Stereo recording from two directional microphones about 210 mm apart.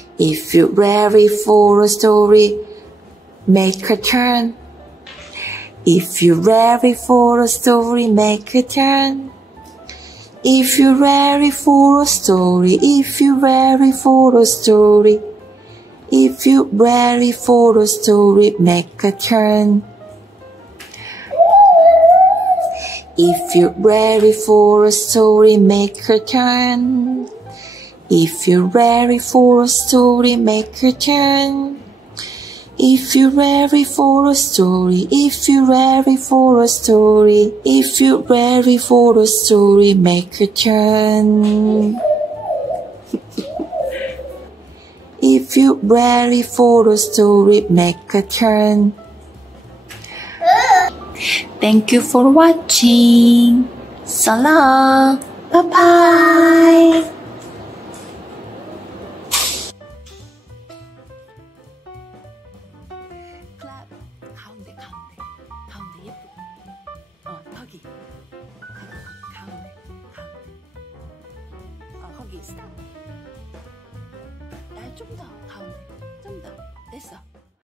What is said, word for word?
If you're ready for a story, make a turn. If you're ready for a story, make a turn. If you're ready for a story, if you're ready for a story, if you're ready for a story, make a turn. If you're ready for a story, make a turn. If you're ready for a story, make a turn. If you're ready for a story, if you're ready for a story, if you're ready for a story, make a turn. If you're ready for a story, make a turn. Thank you for watching. So long. Bye bye. 가운데 가운데 가운데 예쁘게 어 거기 가운데 가운데 어 거기 스탑 날 좀 더 가운데 좀 더 됐어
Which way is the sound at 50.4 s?
Centre (ahead or behind).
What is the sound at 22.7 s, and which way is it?
Music, 15° right (ahead or behind).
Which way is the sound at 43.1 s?
10° right (ahead or behind).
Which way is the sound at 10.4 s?
15° right (ahead or behind).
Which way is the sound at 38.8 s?
25° right (ahead or behind).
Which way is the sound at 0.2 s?
15° right (ahead or behind).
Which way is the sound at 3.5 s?
15° right (ahead or behind).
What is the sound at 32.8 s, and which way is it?
Music, 15° right (ahead or behind).